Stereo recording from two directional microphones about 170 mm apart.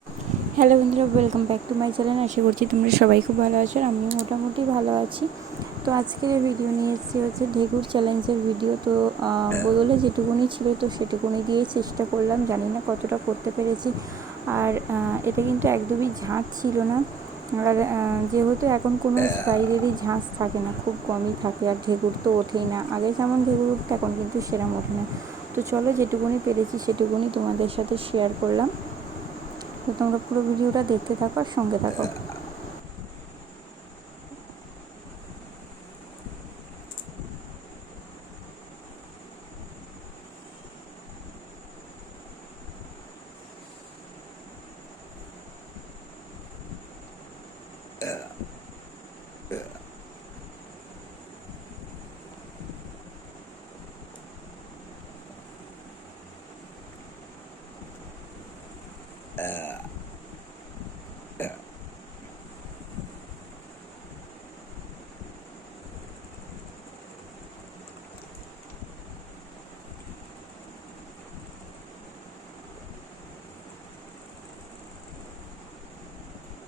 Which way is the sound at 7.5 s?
30° right (ahead or behind).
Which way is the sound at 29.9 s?
25° right (ahead or behind).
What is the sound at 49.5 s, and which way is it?
Burping, 15° left (ahead or behind).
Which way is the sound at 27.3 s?
35° right (ahead or behind).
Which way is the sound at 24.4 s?
20° right (ahead or behind).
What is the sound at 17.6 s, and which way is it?
Speech, 15° right (ahead or behind).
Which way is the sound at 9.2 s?
20° right (ahead or behind).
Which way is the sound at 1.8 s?
30° right (ahead or behind).